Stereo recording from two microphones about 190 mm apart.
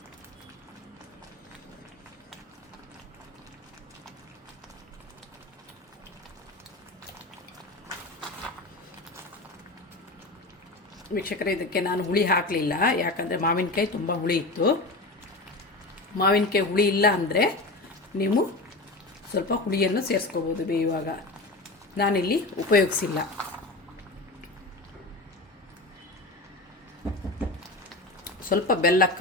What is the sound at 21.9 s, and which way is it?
Speech, 55° left (ahead or behind).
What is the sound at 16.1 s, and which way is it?
Speech, 55° left (ahead or behind).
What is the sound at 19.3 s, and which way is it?
Speech, 55° left (ahead or behind).